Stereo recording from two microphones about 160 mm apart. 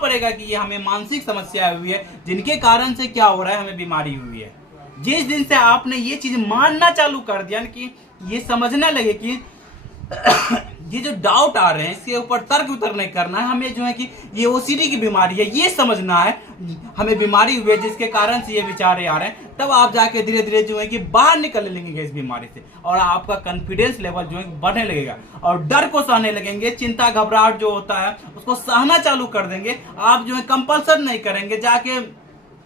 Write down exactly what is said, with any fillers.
पड़ेगा कि ये हमें मानसिक समस्या हुई है, जिनके कारण से क्या हो रहा है, हमें बीमारी हुई है। जिस दिन से आपने ये चीज मानना चालू कर दिया कि ये समझना लगे कि ये जो डाउट आ रहे हैं इसके ऊपर तर्क वितर्क नहीं करना है, हमें जो है कि ये ओसीडी की बीमारी है ये समझना है, हमें बीमारी हुई है जिसके कारण से ये विचार आ रहे हैं, तब आप जाके धीरे धीरे जो है कि बाहर निकलने लगेंगे इस बीमारी से और आपका कॉन्फिडेंस लेवल जो है बढ़ने लगेगा और डर को सहने लगेंगे। चिंता घबराहट जो होता है उसको सहना चालू कर देंगे। आप जो है कंपल्सन नहीं करेंगे जाके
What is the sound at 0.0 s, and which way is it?
Speech, 15° left (ahead or behind).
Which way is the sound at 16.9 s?
20° left (ahead or behind).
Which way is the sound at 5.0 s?
10° left (ahead or behind).